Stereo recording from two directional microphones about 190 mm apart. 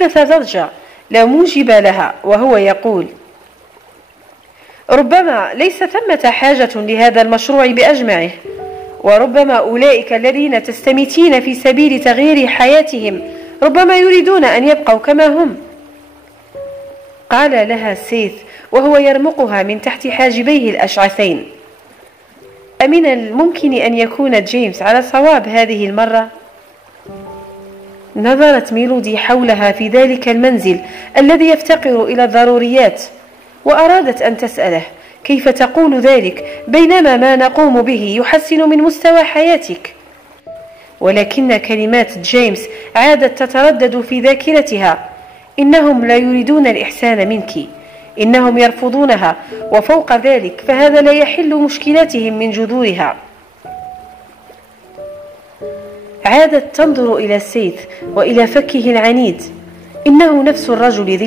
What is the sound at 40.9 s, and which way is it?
A man's voice, 5° left (ahead or behind).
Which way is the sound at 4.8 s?
5° left (ahead or behind).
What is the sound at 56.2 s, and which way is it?
A man's voice, 5° left (ahead or behind).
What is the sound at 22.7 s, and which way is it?
A woman's voice, 5° left (ahead or behind).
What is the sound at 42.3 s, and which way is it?
A man's voice, 5° left (ahead or behind).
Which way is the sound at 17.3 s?
5° left (ahead or behind).